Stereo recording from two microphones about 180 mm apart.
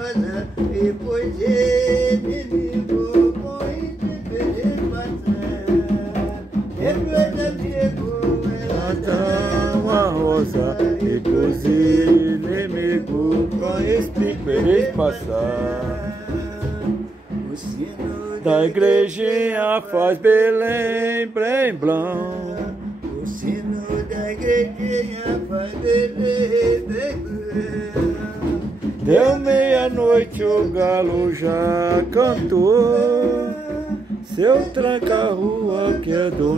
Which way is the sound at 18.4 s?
5° right (ahead or behind).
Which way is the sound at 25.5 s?
30° right (ahead or behind).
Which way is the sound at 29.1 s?
5° right (ahead or behind).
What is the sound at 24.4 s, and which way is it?
Music, 45° right (ahead or behind).